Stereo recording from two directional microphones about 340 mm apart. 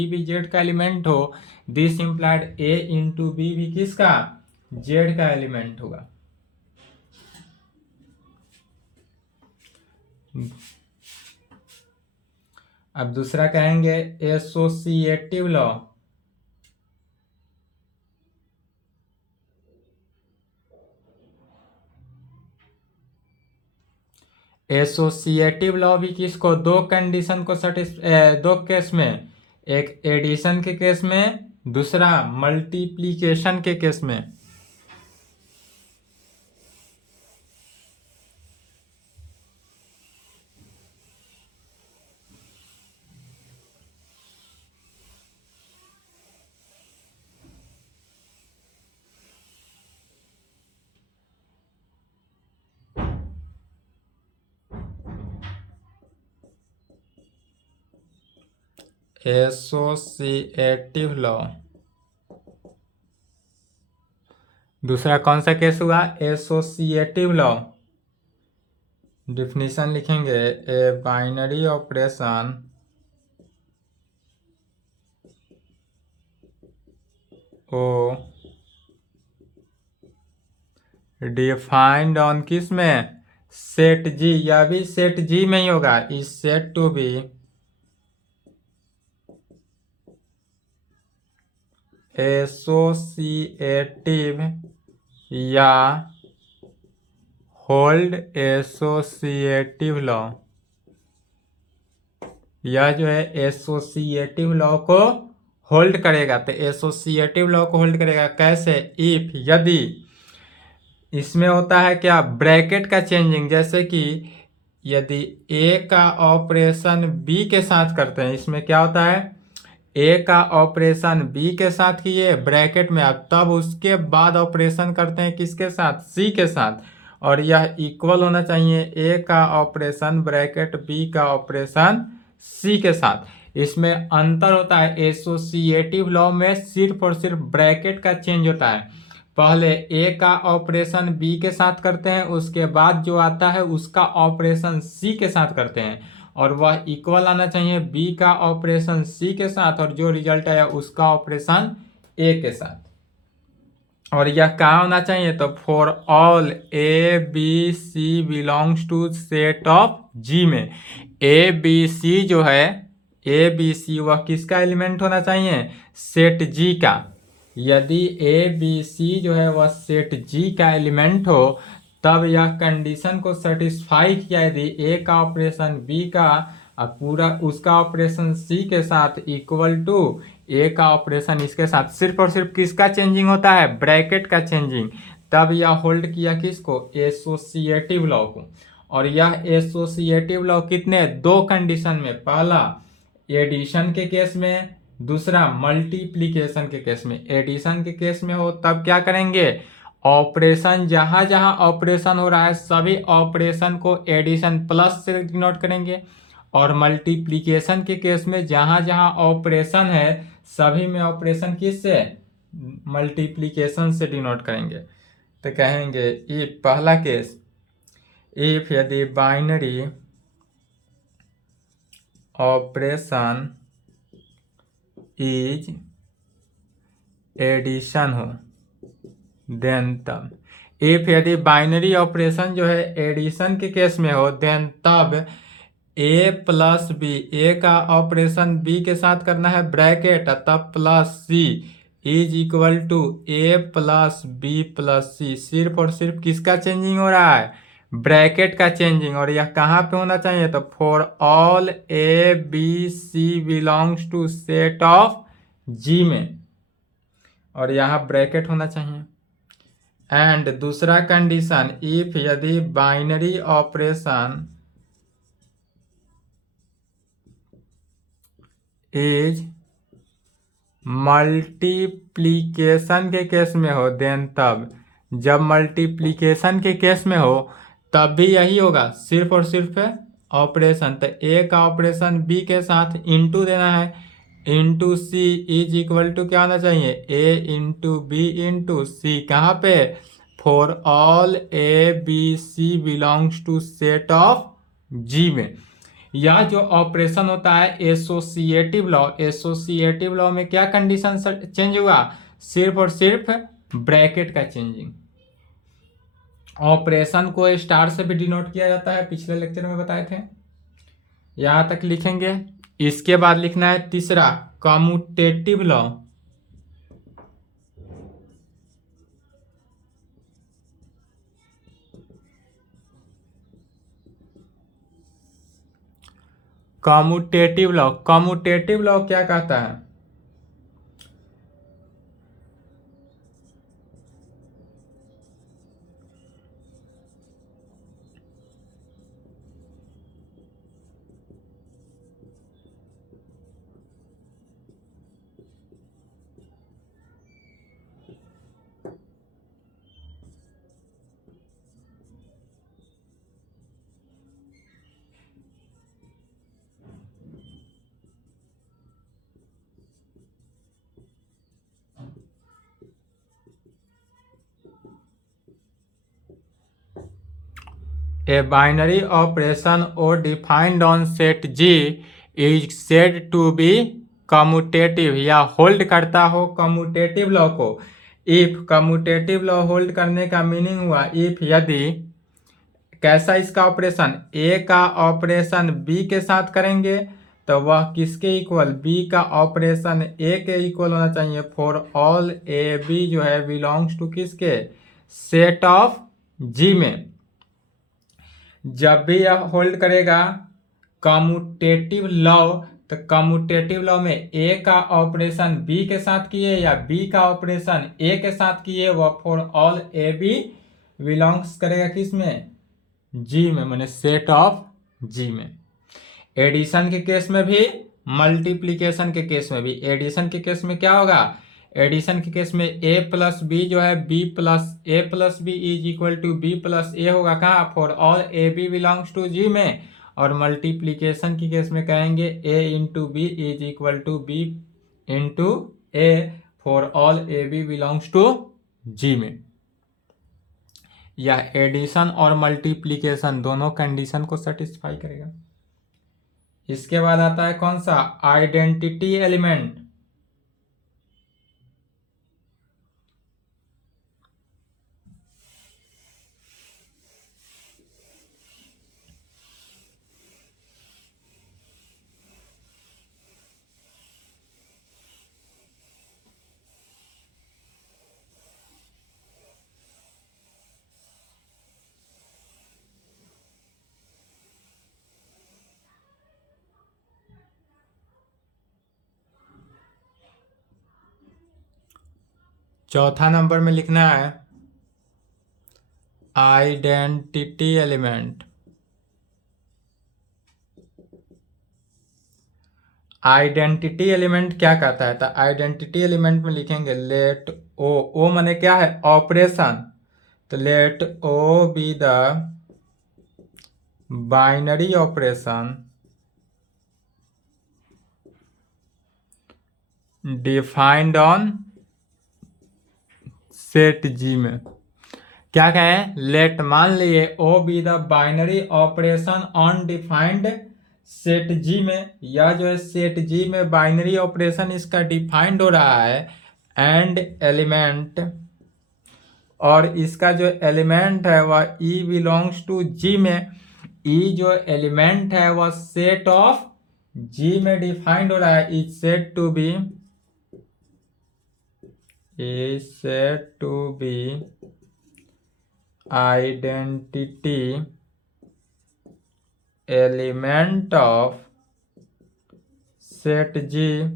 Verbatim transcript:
B Z का element हो, this implied A into B भी किसका, जेड का एलिमेंट होगा। अब दूसरा कहेंगे एसोसिएटिव लॉ। एसोसिएटिव लॉ भी किसको, दो कंडीशन को सेटिस्फाई, दो केस में, एक एडिशन के केस में, दूसरा मल्टीप्लिकेशन के केस में। एसोसिएटिव लॉ, दूसरा कौन सा केस हुआ, एसोसिएटिव लॉ। डिफिनीशन लिखेंगे, a binary operation O defined on किस में, सेट जी, या भी सेट जी में ही होगा, is set to be associative या होल्ड एसोसिएटिव लॉ। यह जो है एसोसिएटिव लॉ को होल्ड करेगा। तो एसोसिएटिव लॉ को होल्ड करेगा कैसे, इफ, यदि इसमें होता है क्या, ब्रैकेट का चेंजिंग, जैसे कि यदि ए का ऑपरेशन बी के साथ करते हैं, इसमें क्या होता है, ए का ऑपरेशन बी के साथ किए ब्रैकेट में, अब तब उसके बाद ऑपरेशन करते हैं किसके साथ, सी के साथ, और यह इक्वल होना चाहिए ए का ऑपरेशन ब्रैकेट बी का ऑपरेशन सी के साथ। इसमें अंतर होता है, एसोसिएटिव लॉ में सिर्फ और सिर्फ ब्रैकेट का चेंज होता है। पहले ए का ऑपरेशन बी के साथ करते हैं, उसके बाद जो आता है उसका ऑपरेशन सी के साथ करते हैं, और वह इक्वल आना चाहिए बी का ऑपरेशन सी के साथ, और जो रिजल्ट आया उसका ऑपरेशन ए के साथ। और यह कहाँ होना चाहिए, तो for all A B C belongs to set of जी में। ए बी सी जो है, ए बी सी वह किसका एलिमेंट होना चाहिए, सेट जी का। यदि ए बी सी जो है वह सेट जी का एलिमेंट हो, तब यह कंडीशन को सेटिस्फाई किया, यदि ए का ऑपरेशन बी का पूरा उसका ऑपरेशन सी के साथ इक्वल टू ए का ऑपरेशन इसके साथ, सिर्फ और सिर्फ किसका चेंजिंग होता है, ब्रैकेट का चेंजिंग, तब यह होल्ड किया किसको, एसोसिएटिव लॉ को। और यह एसोसिएटिव लॉ कितने, दो कंडीशन में, पहला एडिशन के केस में, दूसरा मल्टीप्लिकेशन के केस में। एडिशन के केस में हो तब क्या करेंगे, ऑपरेशन जहां जहां ऑपरेशन हो रहा है सभी ऑपरेशन को एडिशन प्लस से डिनोट करेंगे, और मल्टीप्लिकेशन के केस में जहां जहां ऑपरेशन है सभी में ऑपरेशन किससे, मल्टीप्लिकेशन से डिनोट करेंगे। तो कहेंगे इफ, पहला केस, इफ यदि बाइनरी ऑपरेशन इज एडिशन हो, देन तब, इफ यदि बाइनरी ऑपरेशन जो है एडिशन के केस में हो, देन तब ए प्लस बी, ए का ऑपरेशन बी के साथ करना है ब्रैकेट, तब plus C is equal to A plus B plus सी। सिर्फ और सिर्फ किसका चेंजिंग हो रहा है, ब्रैकेट का चेंजिंग। और यह कहाँ पे होना चाहिए, तो for all A B C belongs to set of जी में, और यहाँ ब्रैकेट होना चाहिए। एंड दूसरा कंडीशन, इफ यदि बाइनरी ऑपरेशन इज मल्टीप्लिकेशन के केस में हो, देन तब, जब मल्टीप्लिकेशन के केस में हो तब भी यही होगा, सिर्फ और सिर्फ ऑपरेशन। तो ए का ऑपरेशन बी के साथ इंटू देना है, into C is equal to क्या होना चाहिए, ए इंटू बी इंटू सी। कहाँ पे, for all A B C belongs to set of जी में। यह जो ऑपरेशन होता है एसोसिएटिव लॉ, एसोसिएटिव लॉ में क्या कंडीशन चेंज हुआ, सिर्फ और सिर्फ ब्रैकेट का चेंजिंग। ऑपरेशन को स्टार से भी डिनोट किया जाता है, पिछले लेक्चर में बताए थे, यहाँ तक लिखेंगे। इसके बाद लिखना है तीसरा commutative law, commutative law. Commutative law क्या कहता है, A binary operation or defined on set G is said to be commutative, या होल्ड करता हो कम्यूटेटिव लॉ को। इफ कम्यूटेटिव लॉ होल्ड करने का मीनिंग हुआ इफ यदि कैसा इसका ऑपरेशन, ए का ऑपरेशन बी के साथ करेंगे तो वह किसके इक्वल, बी का ऑपरेशन ए के इक्वल होना चाहिए। फॉर ऑल ए बी जो है बिलोंग्स टू किसके, सेट ऑफ जी में। जब भी यह होल्ड करेगा कम्यूटेटिव लॉ, तो कम्यूटेटिव लॉ में ए का ऑपरेशन बी के साथ किए या बी का ऑपरेशन ए के साथ किए, वह for all A B belongs करेगा किस में, जी में, माने सेट ऑफ जी में। एडिशन के केस में भी मल्टीप्लिकेशन के केस में भी। एडिशन के केस में क्या होगा, एडिशन के केस में a प्लस बी जो है b plus A plus B is equal to be plus ए होगा कहाँ, for all A B belongs to जी में। और मल्टीप्लिकेशन के केस में कहेंगे a into B is equal to be into A, for all A B belongs to जी में। यह addition और मल्टीप्लिकेशन दोनों कंडीशन को सेटिस्फाई करेगा। इसके बाद आता है कौन सा, आइडेंटिटी एलिमेंट। चौथा नंबर में लिखना है आइडेंटिटी एलिमेंट। आइडेंटिटी एलिमेंट क्या कहता है, तो आइडेंटिटी एलिमेंट में लिखेंगे लेट ओ, ओ माने क्या है, ऑपरेशन, तो late O be the binary operation defined on set जी में। क्या कहें, लेट मान लिए O be the binary operation on defined set जी में, या जो है सेट जी में बाइनरी ऑपरेशन इसका डिफाइंड हो रहा है, एंड एलिमेंट, और इसका जो एलिमेंट है वह ई बिलोंग्स टू जी में। ई जो एलिमेंट है वह सेट ऑफ जी में डिफाइंड हो रहा है, is said to be is said to be identity element of set G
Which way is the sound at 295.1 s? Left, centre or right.
Centre.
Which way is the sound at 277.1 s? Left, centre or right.
Centre.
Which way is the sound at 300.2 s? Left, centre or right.
Centre.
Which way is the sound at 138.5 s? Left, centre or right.
Centre.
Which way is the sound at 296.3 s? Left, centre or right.
Centre.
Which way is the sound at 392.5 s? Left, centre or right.
Centre.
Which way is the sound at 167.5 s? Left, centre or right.
Centre.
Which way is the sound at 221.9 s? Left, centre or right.
Centre.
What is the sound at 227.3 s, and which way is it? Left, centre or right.
Speech, centre.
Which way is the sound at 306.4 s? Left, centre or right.
Centre.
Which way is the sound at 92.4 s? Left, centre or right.
Centre.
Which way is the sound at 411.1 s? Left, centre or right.
Centre.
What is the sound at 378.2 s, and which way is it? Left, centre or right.
Speech, centre.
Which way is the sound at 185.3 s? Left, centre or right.
Centre.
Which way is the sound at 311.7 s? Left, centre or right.
Centre.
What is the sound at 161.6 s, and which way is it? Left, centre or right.
Speech, centre.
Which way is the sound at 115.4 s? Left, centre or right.
Centre.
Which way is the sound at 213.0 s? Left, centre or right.
Centre.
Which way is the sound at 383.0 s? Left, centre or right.
Centre.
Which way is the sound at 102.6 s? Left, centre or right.
Centre.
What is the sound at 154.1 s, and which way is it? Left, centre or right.
Speech, centre.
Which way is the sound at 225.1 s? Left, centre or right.
Centre.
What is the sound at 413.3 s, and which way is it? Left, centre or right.
Speech, centre.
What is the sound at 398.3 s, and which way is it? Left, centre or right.
Speech, centre.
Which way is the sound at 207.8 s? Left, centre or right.
Centre.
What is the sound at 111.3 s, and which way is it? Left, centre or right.
Speech, centre.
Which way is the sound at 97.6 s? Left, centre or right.
Centre.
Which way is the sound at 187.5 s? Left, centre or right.
Centre.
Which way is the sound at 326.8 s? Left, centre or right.
Centre.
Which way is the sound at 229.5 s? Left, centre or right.
Centre.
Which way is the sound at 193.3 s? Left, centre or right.
Centre.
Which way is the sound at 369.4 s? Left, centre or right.
Centre.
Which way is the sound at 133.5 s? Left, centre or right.
Centre.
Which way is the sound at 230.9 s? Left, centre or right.
Centre.